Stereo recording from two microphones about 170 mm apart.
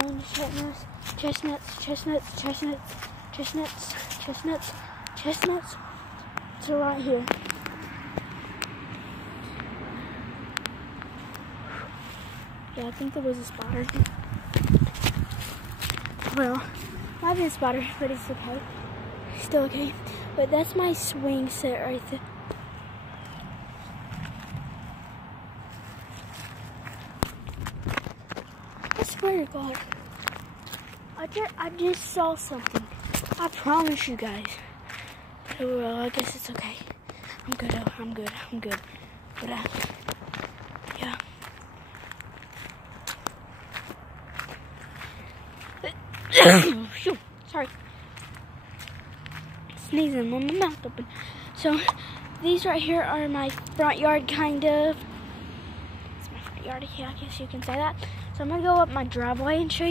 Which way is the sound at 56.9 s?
5° right (ahead or behind).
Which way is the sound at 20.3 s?
30° left (ahead or behind).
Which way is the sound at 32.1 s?
40° right (ahead or behind).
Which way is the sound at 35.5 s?
Centre (ahead or behind).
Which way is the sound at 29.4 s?
35° right (ahead or behind).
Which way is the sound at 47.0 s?
5° right (ahead or behind).